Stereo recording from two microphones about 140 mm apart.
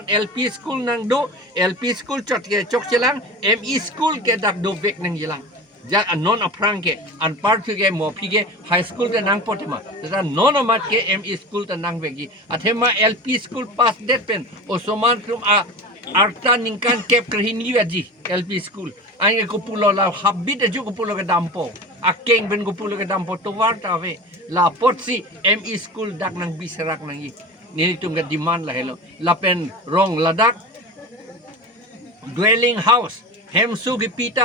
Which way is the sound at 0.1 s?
35° right (ahead or behind).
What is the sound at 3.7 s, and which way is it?
A man's voice, 30° right (ahead or behind).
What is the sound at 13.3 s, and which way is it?
Speech, 35° right (ahead or behind).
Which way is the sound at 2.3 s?
Centre (ahead or behind).